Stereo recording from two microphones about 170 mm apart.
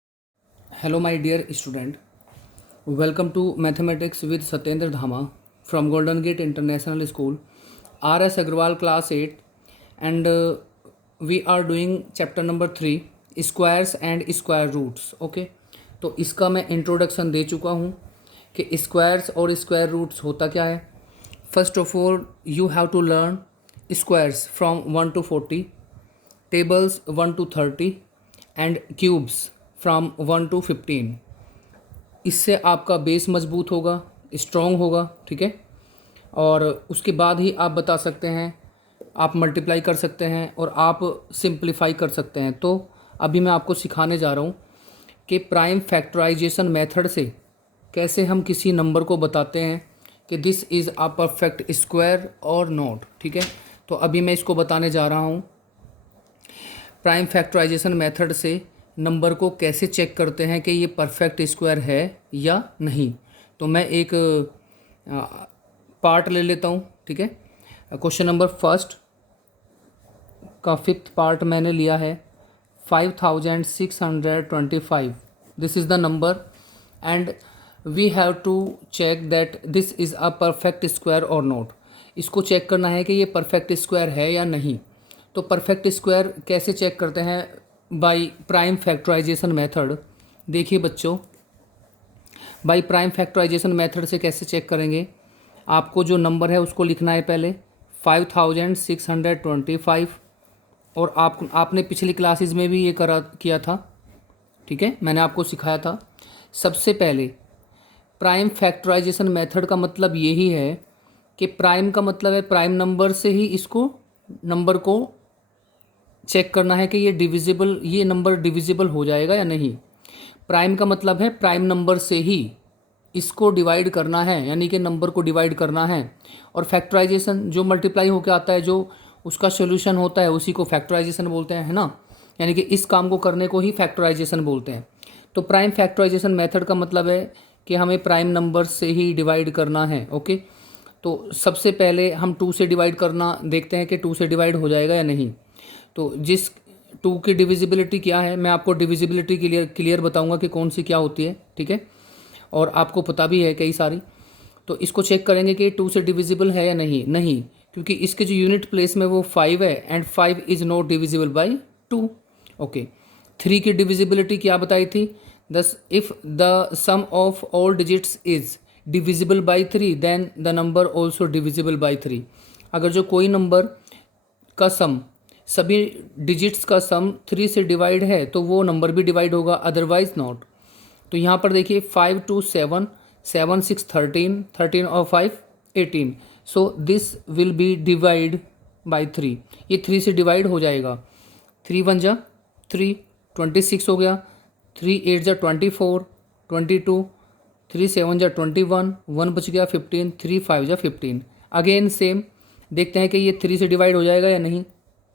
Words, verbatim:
Hello my dear student, welcome to Mathematics with Satyendra Dhama from Golden Gate International School, R S Agrawal class eight, and uh, we are doing chapter number three, squares and square roots. Okay, तो इसका मैं introduction दे चुका हूँ कि squares और square roots होता क्या है. First of all you have to learn squares from one two forty, tables one two thirty and cubes from one two fifteen. इससे आपका बेस मजबूत होगा, स्ट्रॉन्ग होगा. ठीक है, और उसके बाद ही आप बता सकते हैं, आप मल्टीप्लाई कर सकते हैं और आप सिंप्लीफाई कर सकते हैं. तो अभी मैं आपको सिखाने जा रहा हूँ कि प्राइम फैक्टराइजेशन मेथड से कैसे हम किसी नंबर को बताते हैं कि this is a perfect square और नॉट. ठीक है, तो अभी मैं इसको बताने जा रहा हूँ प्राइम फैक्टराइजेशन मेथड से नंबर को कैसे चेक करते हैं कि ये परफेक्ट स्क्वायर है या नहीं. तो मैं एक पार्ट ले लेता हूँ. ठीक है, क्वेश्चन नंबर फर्स्ट का फिफ्थ पार्ट मैंने लिया है. Five thousand six hundred twenty five, this is the number and we have to check that this is a perfect square और नॉट. इसको चेक करना है कि ये परफेक्ट स्क्वायर है या नहीं. तो परफेक्ट स्क्वायर कैसे चेक करते हैं? By prime factorisation method. देखिए बच्चों, बाय प्राइम फैक्टराइजेशन मेथड से कैसे चेक करेंगे? आपको जो नंबर है उसको लिखना है पहले five thousand six hundred twenty five, और आप आपने पिछली क्लासेस में भी ये करा किया था. ठीक है, मैंने आपको सिखाया था. सबसे पहले प्राइम फैक्टराइजेशन मेथड का मतलब यही है कि प्राइम का मतलब है प्राइम नंबर से ही इसको नंबर को चेक करना है कि ये डिविजिबल, ये नंबर डिविजिबल हो जाएगा या नहीं. प्राइम का मतलब है प्राइम नंबर से ही इसको डिवाइड करना है, यानी कि नंबर को डिवाइड करना है. और फैक्टराइजेशन जो मल्टीप्लाई होकर आता है, जो उसका सोल्यूशन होता है, उसी को फैक्टराइजेशन बोलते हैं, है ना. यानी कि इस काम को करने को ही फैक्टराइजेशन बोलते हैं. तो प्राइम फैक्टराइजेशन मेथड का मतलब है कि हमें प्राइम नंबर से ही डिवाइड करना है. ओके, तो सबसे पहले हम टू से डिवाइड करना देखते हैं कि टू से डिवाइड हो जाएगा या नहीं. तो जिस टू की डिविजिबिलिटी क्या है, मैं आपको डिविजिबिलिटी क्लियर क्लियर बताऊंगा कि कौन सी क्या होती है. ठीक है, और आपको पता भी है कई सारी. तो इसको चेक करेंगे कि टू से डिविजिबल है या नहीं. नहीं, क्योंकि इसके जो यूनिट प्लेस में वो फाइव है and five is not divisible by two. Okay, three की डिविजिबिलिटी क्या बताई थी? दस if the some of all digits is divisible by three then the number also divisible by three. अगर जो कोई नंबर का सम, सभी डिजिट्स का सम थ्री से डिवाइड है तो वो नंबर भी डिवाइड होगा, अदरवाइज नॉट. तो यहाँ पर देखिए five to seven, seven six thirteen, thirteen और five eighteen. So this will be divide by three. ये थ्री से डिवाइड हो जाएगा. थ्री वन जा थ्री, ट्वेंटी सिक्स हो गया. थ्री एट जा twenty four, twenty two. Three seven जा ट्वेंटी वन, वन बच गया फिफ्टीन. थ्री फाइव जा फिफ्टीन. अगेन सेम, देखते हैं कि ये थ्री से डिवाइड हो जाएगा या नहीं.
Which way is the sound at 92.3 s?
40° left (ahead or behind).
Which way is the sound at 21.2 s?
50° left (ahead or behind).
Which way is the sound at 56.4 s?
45° left (ahead or behind).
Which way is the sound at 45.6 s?
40° left (ahead or behind).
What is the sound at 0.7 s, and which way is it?
Speech, 40° left (ahead or behind).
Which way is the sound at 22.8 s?
50° left (ahead or behind).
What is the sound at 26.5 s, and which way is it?
Speech, 50° left (ahead or behind).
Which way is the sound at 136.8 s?
35° left (ahead or behind).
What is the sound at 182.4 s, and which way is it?
Speech, 35° left (ahead or behind).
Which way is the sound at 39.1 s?
40° left (ahead or behind).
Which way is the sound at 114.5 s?
30° left (ahead or behind).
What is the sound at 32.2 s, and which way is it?
Speech, 50° left (ahead or behind).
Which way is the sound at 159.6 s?
40° left (ahead or behind).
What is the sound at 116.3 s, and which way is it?
Speech, 35° left (ahead or behind).